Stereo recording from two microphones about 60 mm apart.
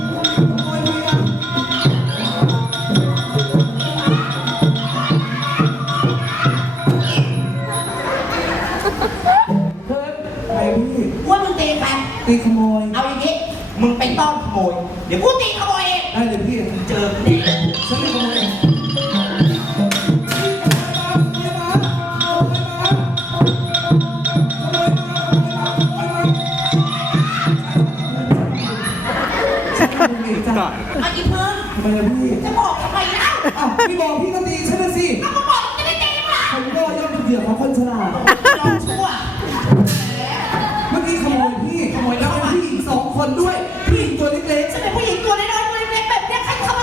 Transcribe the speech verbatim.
ตีขโมยเอาอย่างนี้มึงไปต้อนขโมยเดี๋ยวกูตีขโมยเองได้เลยพี่เจอเด็กฉันไม่ขโมยก่อนเอาอีเพิ่มทำไมล่ะพี่จะบอกทำไมเล่าอ้าวพี่บอกพี่ก็ตีฉันนะสิเอามาบอกจะได้ตีมั้ยผมก็ย่อมเป็นเหยื่อของคนฉลาดลองชั่วเมื่อกี้ขโมยพี่ขโมยแล้วผู้หญิงสองคนด้วยผู้หญิงตัวเล็กๆฉันเป็นผู้หญิงตัวน้อยๆตัวเล็กๆแบบนี้ใครทำ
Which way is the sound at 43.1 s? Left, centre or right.
Left.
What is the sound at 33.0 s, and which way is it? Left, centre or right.
Laughter, left.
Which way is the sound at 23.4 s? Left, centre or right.
Right.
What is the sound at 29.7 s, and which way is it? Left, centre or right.
Chuckle, left.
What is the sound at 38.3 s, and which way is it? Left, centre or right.
Music, left.